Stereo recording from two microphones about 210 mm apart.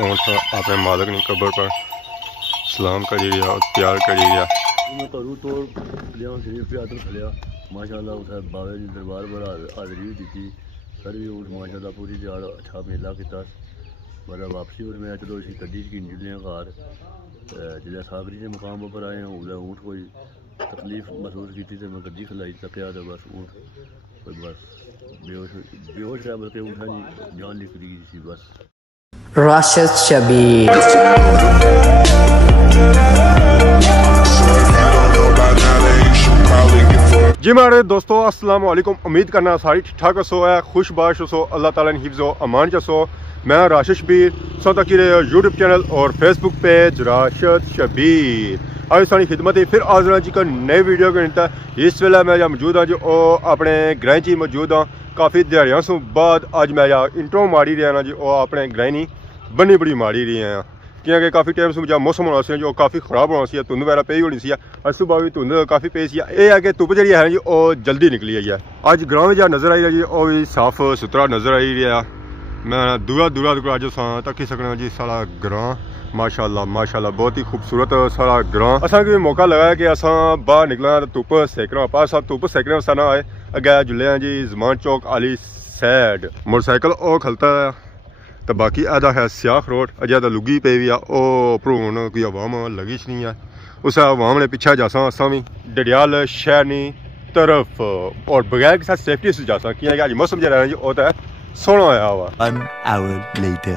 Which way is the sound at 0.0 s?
5° right (ahead or behind).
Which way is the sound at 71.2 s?
Centre (ahead or behind).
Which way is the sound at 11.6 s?
10° right (ahead or behind).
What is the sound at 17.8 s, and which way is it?
Cowbell, 15° right (ahead or behind).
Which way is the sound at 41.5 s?
5° right (ahead or behind).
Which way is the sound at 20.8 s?
15° right (ahead or behind).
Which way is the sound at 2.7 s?
5° right (ahead or behind).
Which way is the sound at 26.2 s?
15° right (ahead or behind).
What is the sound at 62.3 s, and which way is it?
Speech, 5° right (ahead or behind).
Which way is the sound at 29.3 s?
Centre (ahead or behind).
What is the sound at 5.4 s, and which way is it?
Cowbell, 20° right (ahead or behind).